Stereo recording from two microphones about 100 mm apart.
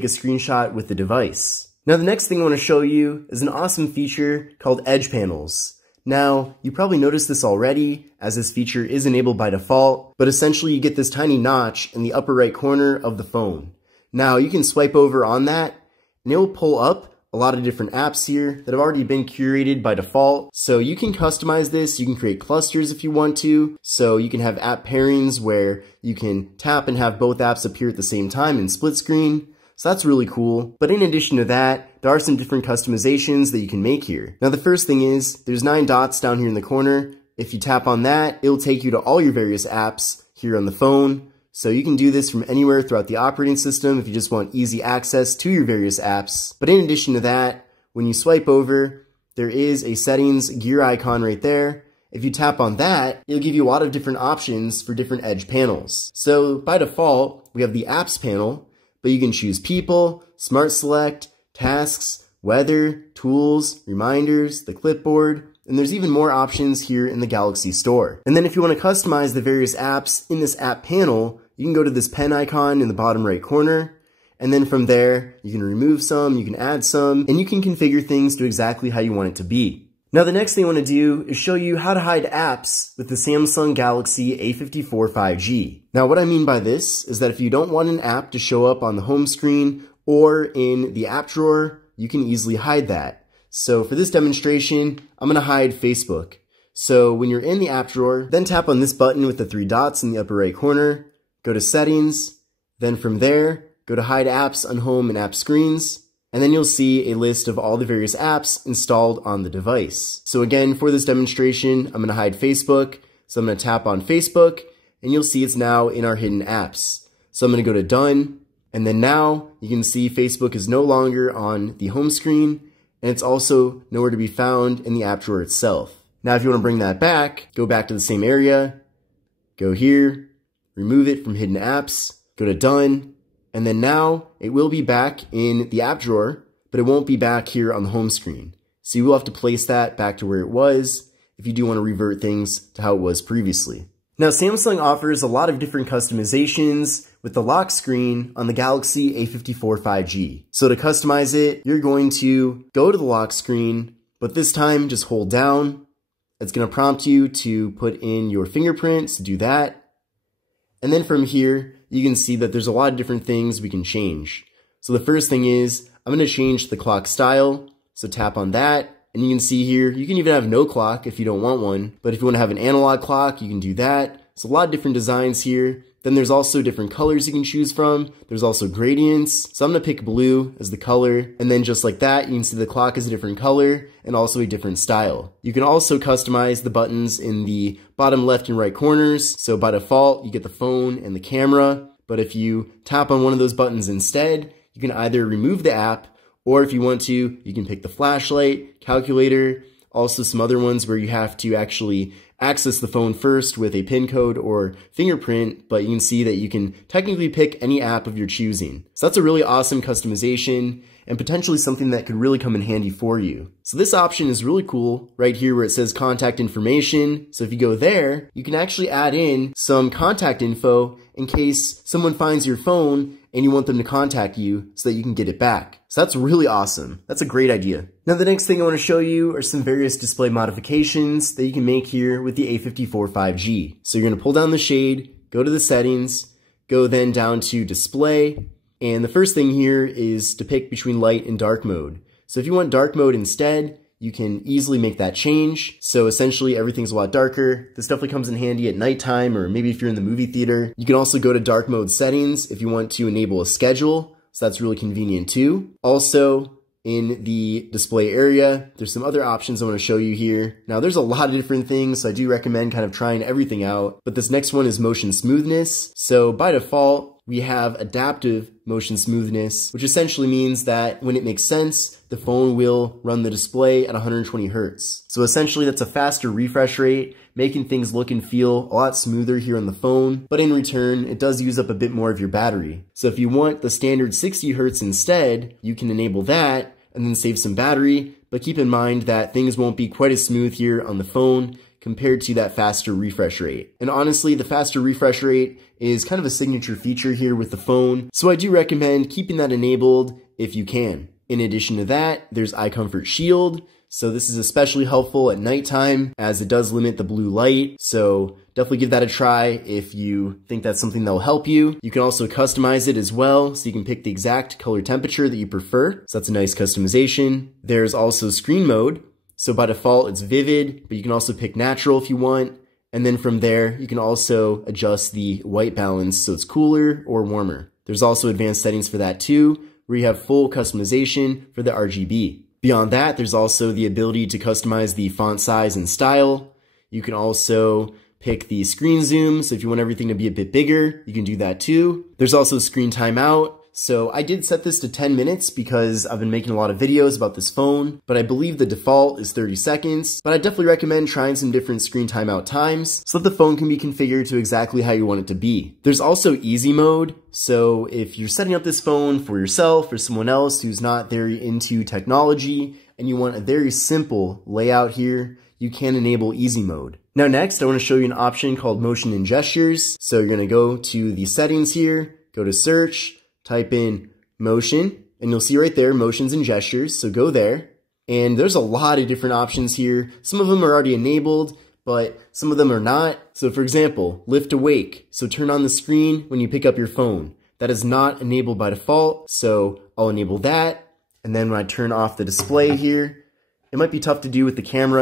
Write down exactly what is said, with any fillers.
a screenshot with the device. Now the next thing I want to show you is an awesome feature called Edge Panels. Now, you probably noticed this already, as this feature is enabled by default, but essentially you get this tiny notch in the upper right corner of the phone. Now, you can swipe over on that, and it will pull up a lot of different apps here that have already been curated by default. So you can customize this, you can create clusters if you want to, so you can have app pairings where you can tap and have both apps appear at the same time in split screen. So that's really cool. But in addition to that, there are some different customizations that you can make here. Now the first thing is, there's nine dots down here in the corner. If you tap on that, it'll take you to all your various apps here on the phone. So you can do this from anywhere throughout the operating system if you just want easy access to your various apps. But in addition to that, when you swipe over, there is a settings gear icon right there. If you tap on that, it'll give you a lot of different options for different Edge panels. So by default, we have the apps panel, but you can choose people, smart select, tasks, weather, tools, reminders, the clipboard, and there's even more options here in the Galaxy Store. And then if you want to customize the various apps in this app panel, you can go to this pen icon in the bottom right corner, and then from there, you can remove some, you can add some, and you can configure things to exactly how you want it to be. Now the next thing I want to do is show you how to hide apps with the Samsung Galaxy A fifty-four five G. Now what I mean by this is that if you don't want an app to show up on the home screen or in the app drawer, you can easily hide that. So for this demonstration, I'm going to hide Facebook. So when you're in the app drawer, then tap on this button with the three dots in the upper right corner, go to settings, then from there, go to hide apps on home and app screens, and then you'll see a list of all the various apps installed on the device. So again, for this demonstration, I'm going to hide Facebook. So I'm going to tap on Facebook, and you'll see it's now in our hidden apps. So I'm going to go to Done, and then now you can see Facebook is no longer on the home screen, and it's also nowhere to be found in the app drawer itself. Now if you want to bring that back, go back to the same area, go here, remove it from hidden apps, go to Done, and then now it will be back in the app drawer, but it won't be back here on the home screen. So you will have to place that back to where it was if you do want to revert things to how it was previously. Now Samsung offers a lot of different customizations with the lock screen on the Galaxy A fifty-four five G. So to customize it, you're going to go to the lock screen, but this time just hold down. It's going to prompt you to put in your fingerprints, do that. And then from here, you can see that there's a lot of different things we can change. So the first thing is, I'm going to change the clock style. So tap on that, and you can see here, you can even have no clock if you don't want one. But if you want to have an analog clock, you can do that. So a lot of different designs here. Then there's also different colors you can choose from. There's also gradients. So I'm going to pick blue as the color. And then just like that, you can see the clock is a different color and also a different style. You can also customize the buttons in the bottom left and right corners. So by default, you get the phone and the camera. But if you tap on one of those buttons instead, you can either remove the app, or if you want to, you can pick the flashlight, calculator, also some other ones where you have to actually access the phone first with a PIN code or fingerprint, but you can see that you can technically pick any app of your choosing. So that's a really awesome customization and potentially something that could really come in handy for you. So this option is really cool right here where it says contact information. So if you go there, you can actually add in some contact info in case someone finds your phone and you want them to contact you so that you can get it back. So that's really awesome. That's a great idea. Now the next thing I want to show you are some various display modifications that you can make here with the A fifty-four five G. So you're going to pull down the shade, go to the settings, go then down to display. And the first thing here is to pick between light and dark mode. So if you want dark mode instead, you can easily make that change. So essentially everything's a lot darker. This definitely comes in handy at nighttime, or maybe if you're in the movie theater. You can also go to dark mode settings if you want to enable a schedule. So that's really convenient too. Also, in the display area, there's some other options I want to show you here. Now there's a lot of different things, so I do recommend kind of trying everything out. But this next one is motion smoothness. So by default, we have adaptive motion smoothness, which essentially means that when it makes sense, the phone will run the display at one hundred twenty hertz. So essentially that's a faster refresh rate, making things look and feel a lot smoother here on the phone, but in return, it does use up a bit more of your battery. So if you want the standard sixty hertz instead, you can enable that and then save some battery, but keep in mind that things won't be quite as smooth here on the phone compared to that faster refresh rate. And honestly, the faster refresh rate is kind of a signature feature here with the phone, so I do recommend keeping that enabled if you can. In addition to that, there's Eye Comfort Shield. So this is especially helpful at nighttime as it does limit the blue light. So definitely give that a try if you think that's something that will help you. You can also customize it as well, so you can pick the exact color temperature that you prefer. So that's a nice customization. There's also screen mode. So by default, it's vivid, but you can also pick natural if you want. And then from there, you can also adjust the white balance so it's cooler or warmer. There's also advanced settings for that too, where you have full customization for the R G B. Beyond that, there's also the ability to customize the font size and style. You can also pick the screen zoom, so if you want everything to be a bit bigger, you can do that too. There's also screen timeout. So I did set this to ten minutes because I've been making a lot of videos about this phone, but I believe the default is thirty seconds, but I definitely recommend trying some different screen timeout times so that the phone can be configured to exactly how you want it to be. There's also easy mode. So if you're setting up this phone for yourself or someone else who's not very into technology and you want a very simple layout here, you can enable easy mode. Now next, I want to show you an option called motion and gestures. So you're going to go to the settings here, go to search, type in motion, and you'll see right there, motions and gestures, so go there. And there's a lot of different options here. Some of them are already enabled, but some of them are not. So for example, lift to wake, so turn on the screen when you pick up your phone. That is not enabled by default, so I'll enable that. And then when I turn off the display here, it might be tough to do with the camera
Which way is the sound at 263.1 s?
60° left (ahead or behind).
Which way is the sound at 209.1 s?
70° left (ahead or behind).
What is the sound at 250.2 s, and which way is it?
Speech, 35° left (ahead or behind).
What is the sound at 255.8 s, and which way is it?
Speech, 55° left (ahead or behind).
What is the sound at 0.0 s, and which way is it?
Speech, 25° left (ahead or behind).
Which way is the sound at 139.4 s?
50° left (ahead or behind).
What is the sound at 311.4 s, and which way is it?
Speech, 70° left (ahead or behind).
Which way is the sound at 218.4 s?
50° left (ahead or behind).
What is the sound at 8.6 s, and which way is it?
Speech, 15° left (ahead or behind).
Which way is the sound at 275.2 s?
25° left (ahead or behind).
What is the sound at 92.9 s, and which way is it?
Speech, 40° left (ahead or behind).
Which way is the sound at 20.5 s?
60° left (ahead or behind).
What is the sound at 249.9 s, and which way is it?
Speech, 15° left (ahead or behind).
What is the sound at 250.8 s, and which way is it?
Speech, 60° left (ahead or behind).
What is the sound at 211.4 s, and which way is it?
Speech, 35° left (ahead or behind).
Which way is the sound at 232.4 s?
25° left (ahead or behind).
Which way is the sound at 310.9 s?
45° left (ahead or behind).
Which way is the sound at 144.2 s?
25° left (ahead or behind).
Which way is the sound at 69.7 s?
30° left (ahead or behind).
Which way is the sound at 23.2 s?
45° left (ahead or behind).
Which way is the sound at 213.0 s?
65° left (ahead or behind).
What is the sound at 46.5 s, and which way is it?
Speech, 35° left (ahead or behind).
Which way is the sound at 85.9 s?
45° left (ahead or behind).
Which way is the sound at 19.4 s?
5° right (ahead or behind).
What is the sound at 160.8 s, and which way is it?
Speech, 50° left (ahead or behind).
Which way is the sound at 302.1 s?
60° left (ahead or behind).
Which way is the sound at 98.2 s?
35° left (ahead or behind).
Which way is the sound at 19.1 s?
15° left (ahead or behind).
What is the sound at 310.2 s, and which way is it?
Speech, 10° left (ahead or behind).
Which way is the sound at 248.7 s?
Centre (ahead or behind).